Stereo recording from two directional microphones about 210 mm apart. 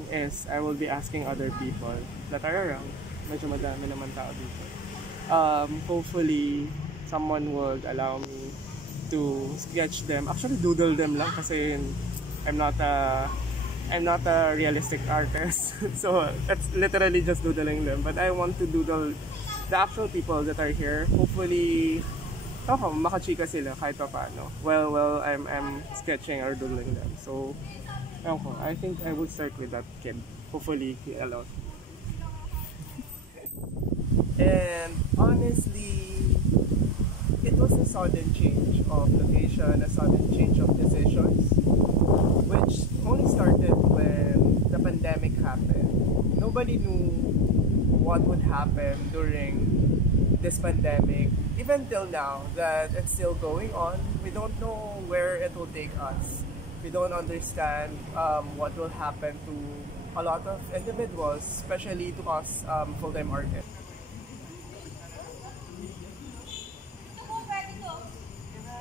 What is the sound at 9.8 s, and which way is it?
Speech, 20° right (ahead or behind).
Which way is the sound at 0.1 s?
20° right (ahead or behind).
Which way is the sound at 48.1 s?
10° right (ahead or behind).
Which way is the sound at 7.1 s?
20° right (ahead or behind).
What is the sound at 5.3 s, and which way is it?
Speech, 25° right (ahead or behind).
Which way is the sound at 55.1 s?
5° right (ahead or behind).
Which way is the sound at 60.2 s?
10° right (ahead or behind).